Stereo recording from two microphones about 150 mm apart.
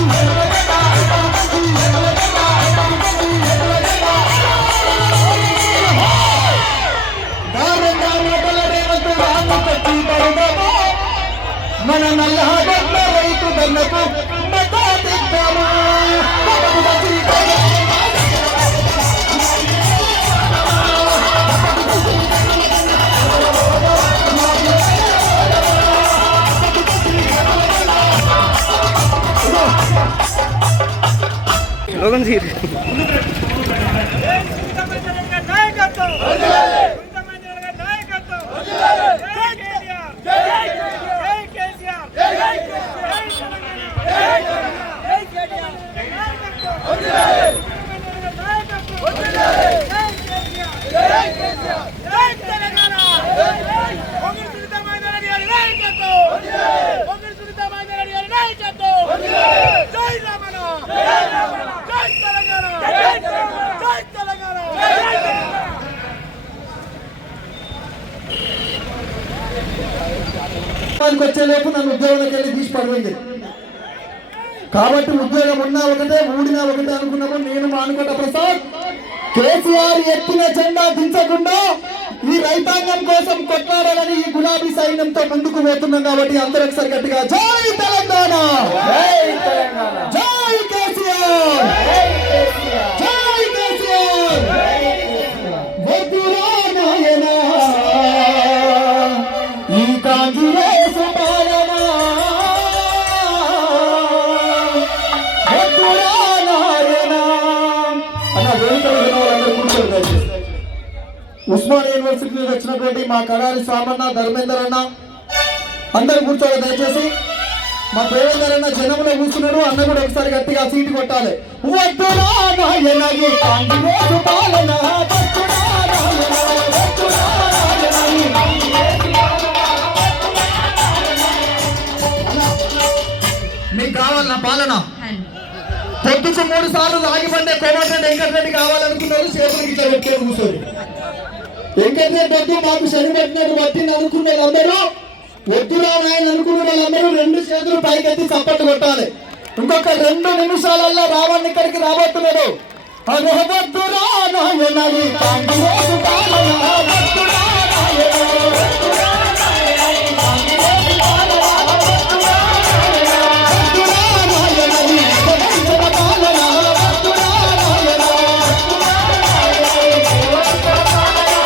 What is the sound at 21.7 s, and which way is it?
Music, 40° right (ahead or behind).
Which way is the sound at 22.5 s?
60° right (ahead or behind).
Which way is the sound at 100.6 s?
10° right (ahead or behind).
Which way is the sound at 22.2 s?
30° right (ahead or behind).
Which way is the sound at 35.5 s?
Centre (ahead or behind).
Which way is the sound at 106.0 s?
10° left (ahead or behind).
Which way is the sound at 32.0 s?
15° right (ahead or behind).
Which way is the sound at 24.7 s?
50° right (ahead or behind).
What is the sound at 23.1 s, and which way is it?
Music, 40° right (ahead or behind).